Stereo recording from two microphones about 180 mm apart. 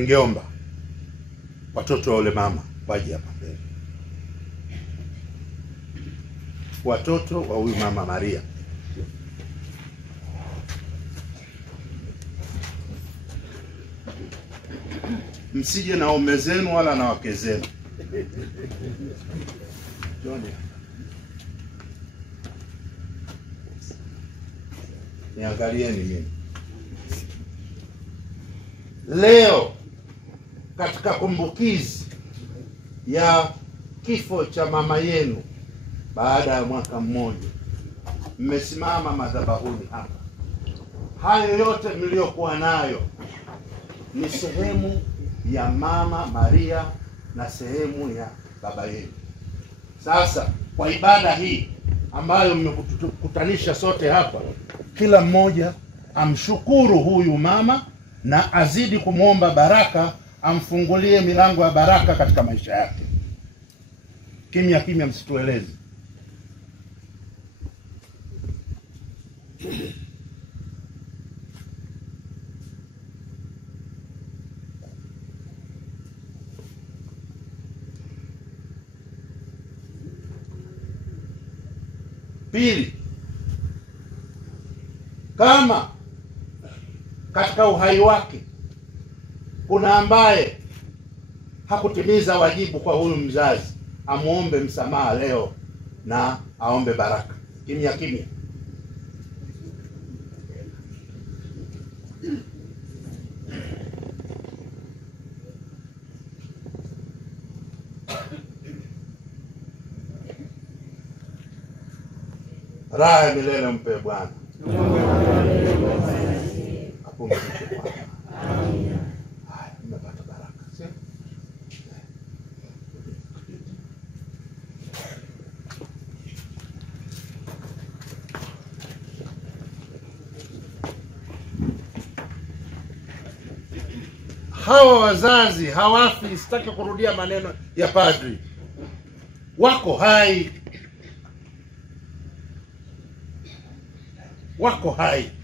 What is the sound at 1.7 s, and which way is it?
A man's voice, 10° left (ahead or behind).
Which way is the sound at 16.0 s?
5° left (ahead or behind).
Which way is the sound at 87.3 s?
25° left (ahead or behind).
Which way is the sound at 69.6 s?
45° left (ahead or behind).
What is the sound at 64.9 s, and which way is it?
Speech, 65° left (ahead or behind).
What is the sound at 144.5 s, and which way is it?
A man's voice, 5° left (ahead or behind).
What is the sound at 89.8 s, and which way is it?
A man's voice, 30° left (ahead or behind).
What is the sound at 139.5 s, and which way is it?
A man's voice, centre (ahead or behind).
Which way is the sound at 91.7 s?
30° left (ahead or behind).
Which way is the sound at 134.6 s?
5° left (ahead or behind).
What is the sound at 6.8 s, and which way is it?
A man's voice, 15° left (ahead or behind).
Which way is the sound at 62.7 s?
65° left (ahead or behind).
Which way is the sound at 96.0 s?
30° left (ahead or behind).